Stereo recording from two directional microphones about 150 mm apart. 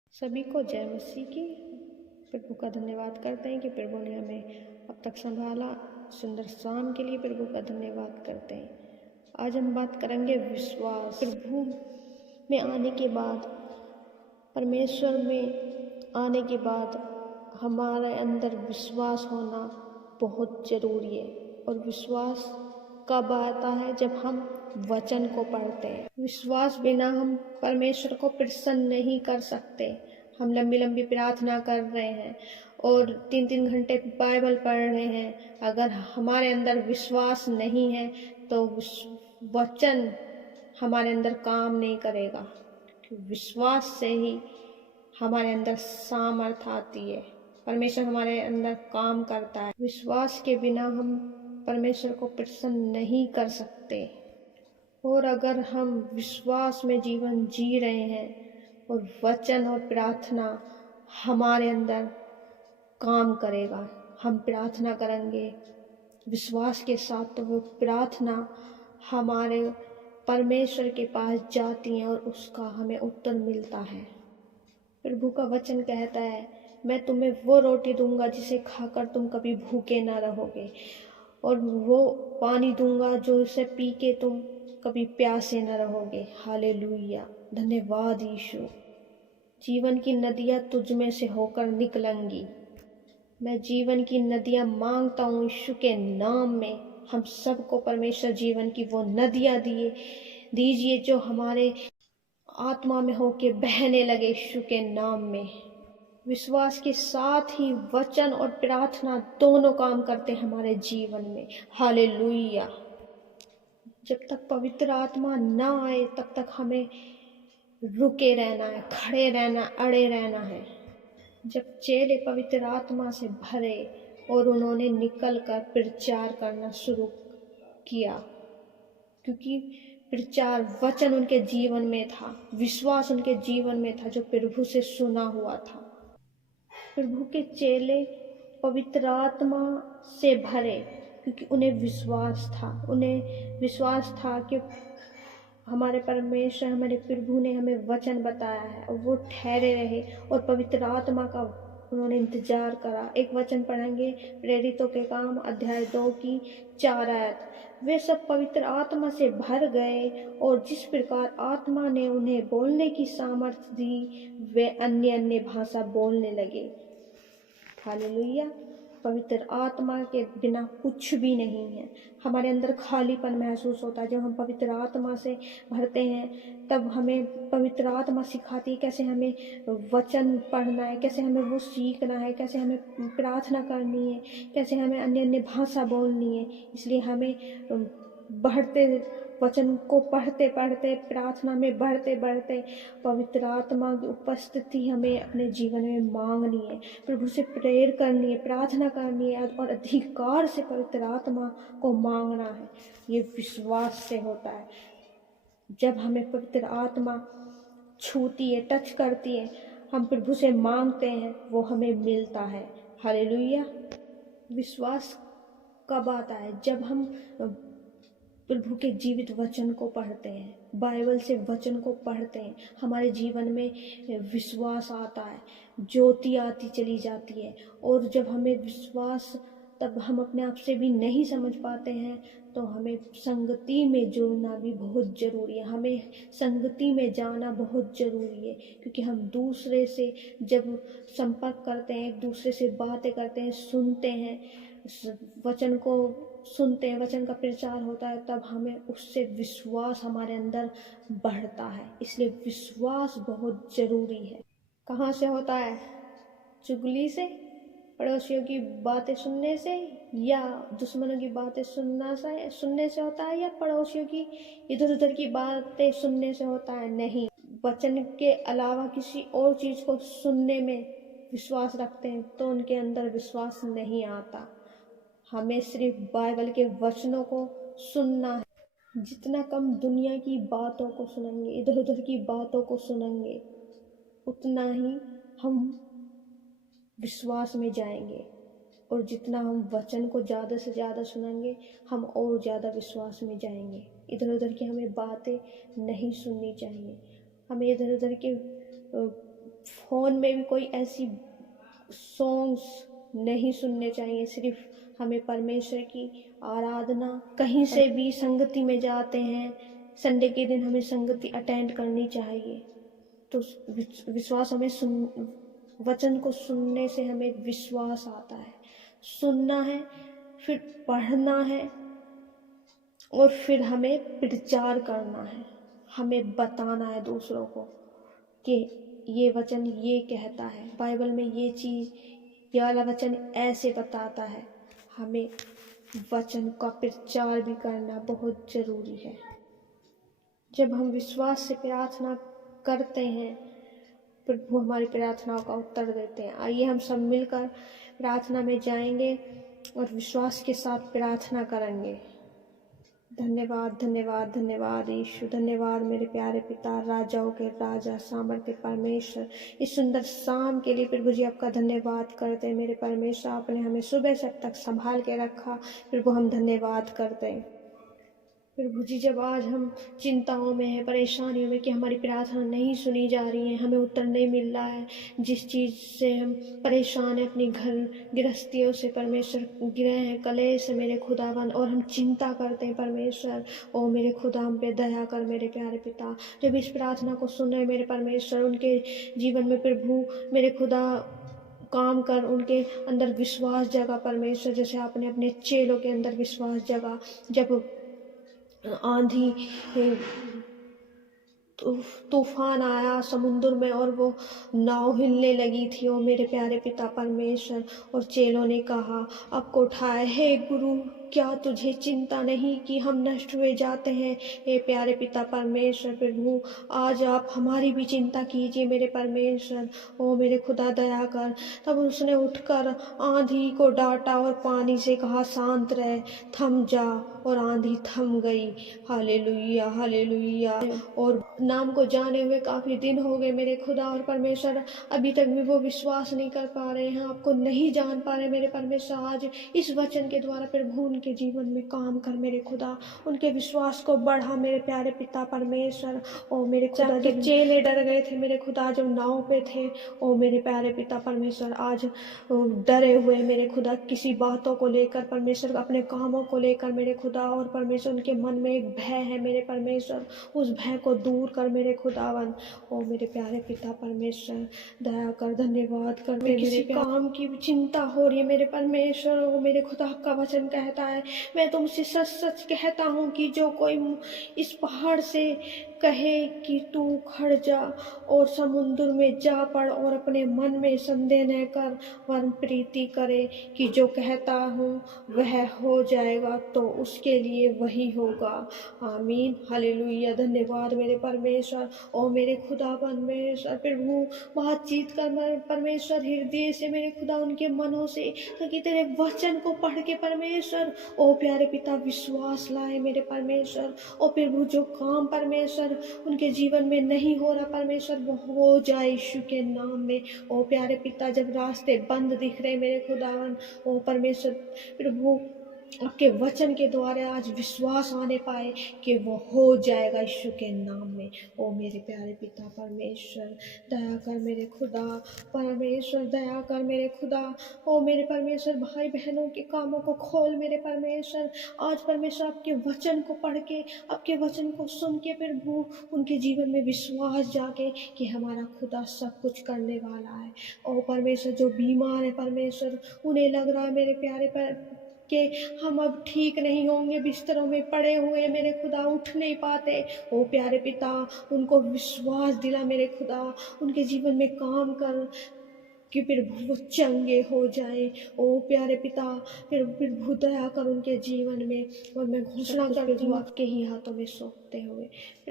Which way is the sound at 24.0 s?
35° right (ahead or behind).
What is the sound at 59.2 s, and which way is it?
A man's voice, 45° right (ahead or behind).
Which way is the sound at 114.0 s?
45° right (ahead or behind).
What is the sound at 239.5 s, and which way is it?
A woman's voice, 45° right (ahead or behind).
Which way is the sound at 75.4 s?
45° right (ahead or behind).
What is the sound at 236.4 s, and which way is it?
A woman's voice, 45° right (ahead or behind).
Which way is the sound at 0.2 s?
45° right (ahead or behind).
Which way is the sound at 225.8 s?
50° right (ahead or behind).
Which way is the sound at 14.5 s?
40° right (ahead or behind).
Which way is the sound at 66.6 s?
45° right (ahead or behind).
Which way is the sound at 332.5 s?
40° right (ahead or behind).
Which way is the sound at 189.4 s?
50° right (ahead or behind).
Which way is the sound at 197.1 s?
45° right (ahead or behind).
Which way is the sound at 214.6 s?
50° right (ahead or behind).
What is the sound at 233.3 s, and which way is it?
Speech, 40° right (ahead or behind).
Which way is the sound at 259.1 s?
45° right (ahead or behind).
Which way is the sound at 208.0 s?
45° right (ahead or behind).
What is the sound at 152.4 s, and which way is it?
A woman's voice, 50° right (ahead or behind).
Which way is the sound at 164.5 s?
45° right (ahead or behind).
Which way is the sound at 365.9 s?
30° right (ahead or behind).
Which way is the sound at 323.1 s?
40° right (ahead or behind).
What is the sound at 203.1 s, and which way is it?
A woman's voice, 50° right (ahead or behind).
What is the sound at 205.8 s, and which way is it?
A woman's voice, 45° right (ahead or behind).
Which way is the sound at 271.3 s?
45° right (ahead or behind).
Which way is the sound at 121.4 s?
45° right (ahead or behind).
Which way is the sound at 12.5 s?
40° right (ahead or behind).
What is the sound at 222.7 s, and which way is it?
A woman's voice, 50° right (ahead or behind).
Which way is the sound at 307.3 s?
45° right (ahead or behind).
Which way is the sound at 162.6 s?
50° right (ahead or behind).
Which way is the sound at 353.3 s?
30° right (ahead or behind).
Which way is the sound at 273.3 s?
20° right (ahead or behind).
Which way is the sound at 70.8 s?
45° right (ahead or behind).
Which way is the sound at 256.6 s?
45° right (ahead or behind).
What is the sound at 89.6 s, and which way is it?
A woman's voice, 45° right (ahead or behind).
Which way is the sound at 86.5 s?
45° right (ahead or behind).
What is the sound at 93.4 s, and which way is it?
A woman's voice, 45° right (ahead or behind).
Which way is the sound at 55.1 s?
45° right (ahead or behind).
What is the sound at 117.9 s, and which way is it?
A woman's voice, 45° right (ahead or behind).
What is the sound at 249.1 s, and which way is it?
A woman's voice, 45° right (ahead or behind).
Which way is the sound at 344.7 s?
35° right (ahead or behind).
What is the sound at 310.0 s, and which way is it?
A woman's voice, 40° right (ahead or behind).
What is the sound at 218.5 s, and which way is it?
A woman's voice, 50° right (ahead or behind).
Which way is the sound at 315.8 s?
25° right (ahead or behind).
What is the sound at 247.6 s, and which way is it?
A woman's voice, 45° right (ahead or behind).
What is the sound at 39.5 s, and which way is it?
A woman's voice, 45° right (ahead or behind).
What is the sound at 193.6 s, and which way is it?
A woman's voice, 45° right (ahead or behind).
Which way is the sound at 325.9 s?
40° right (ahead or behind).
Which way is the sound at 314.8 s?
50° right (ahead or behind).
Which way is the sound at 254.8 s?
45° right (ahead or behind).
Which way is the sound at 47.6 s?
45° right (ahead or behind).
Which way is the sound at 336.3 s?
40° right (ahead or behind).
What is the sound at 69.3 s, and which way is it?
A man's voice, 45° right (ahead or behind).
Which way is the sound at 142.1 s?
35° right (ahead or behind).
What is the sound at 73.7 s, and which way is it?
A woman's voice, 45° right (ahead or behind).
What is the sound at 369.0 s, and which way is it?
A woman's voice, 40° right (ahead or behind).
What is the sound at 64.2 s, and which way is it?
A man's voice, 45° right (ahead or behind).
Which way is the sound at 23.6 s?
40° right (ahead or behind).